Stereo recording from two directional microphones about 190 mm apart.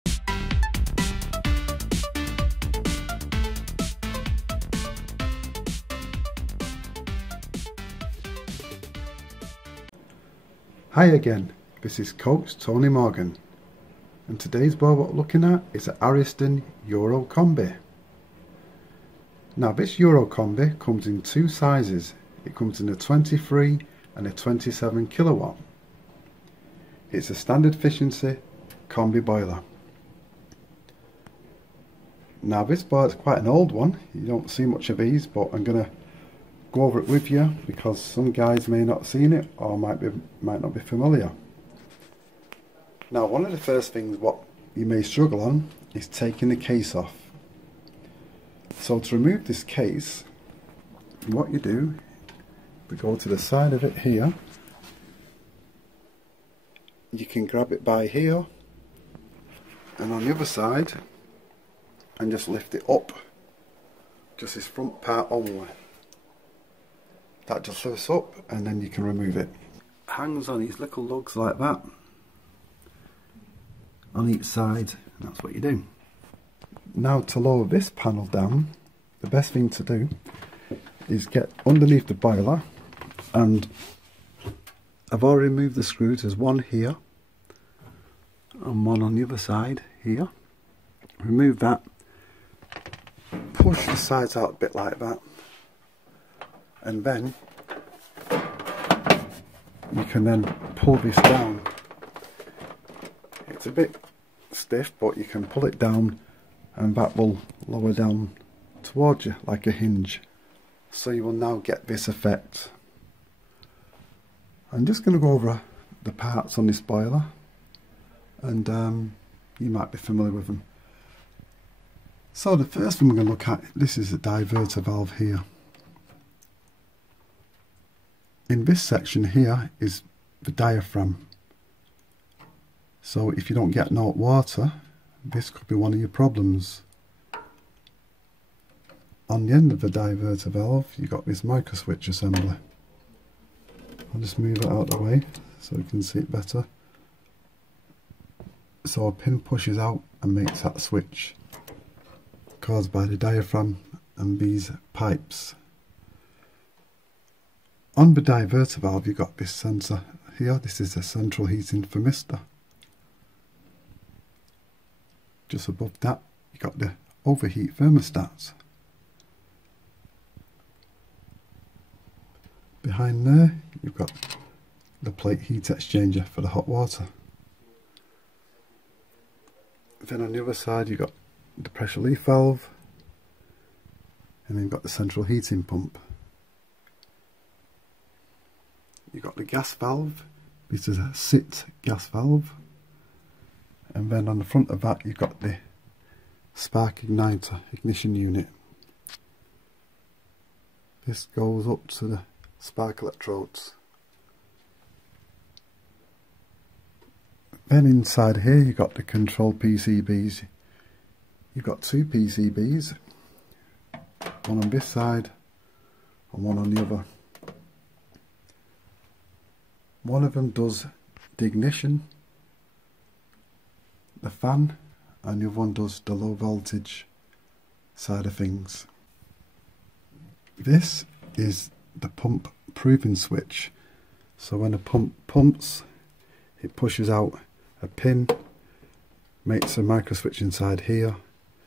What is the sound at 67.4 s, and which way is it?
Speech, centre (ahead or behind).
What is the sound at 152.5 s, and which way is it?
Speech, centre (ahead or behind).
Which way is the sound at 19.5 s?
5° left (ahead or behind).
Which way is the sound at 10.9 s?
5° left (ahead or behind).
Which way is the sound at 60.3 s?
5° right (ahead or behind).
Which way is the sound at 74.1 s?
10° left (ahead or behind).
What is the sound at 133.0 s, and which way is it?
Speech, centre (ahead or behind).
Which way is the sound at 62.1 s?
10° right (ahead or behind).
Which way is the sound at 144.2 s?
Centre (ahead or behind).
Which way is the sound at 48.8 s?
5° left (ahead or behind).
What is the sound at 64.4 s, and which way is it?
Speech, 10° left (ahead or behind).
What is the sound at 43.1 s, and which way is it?
Speech, centre (ahead or behind).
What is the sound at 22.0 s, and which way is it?
Speech, 5° left (ahead or behind).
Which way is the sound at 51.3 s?
10° left (ahead or behind).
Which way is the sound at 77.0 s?
10° left (ahead or behind).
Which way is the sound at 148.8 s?
5° right (ahead or behind).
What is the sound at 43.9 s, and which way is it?
Speech, centre (ahead or behind).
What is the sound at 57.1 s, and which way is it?
Speech, 40° left (ahead or behind).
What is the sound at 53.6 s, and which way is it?
Speech, 30° left (ahead or behind).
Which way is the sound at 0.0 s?
Centre (ahead or behind).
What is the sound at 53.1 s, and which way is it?
Speech, 15° left (ahead or behind).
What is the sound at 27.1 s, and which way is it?
Speech, 5° left (ahead or behind).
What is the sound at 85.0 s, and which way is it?
Speech, centre (ahead or behind).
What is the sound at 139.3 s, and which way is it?
Speech, centre (ahead or behind).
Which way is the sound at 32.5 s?
Centre (ahead or behind).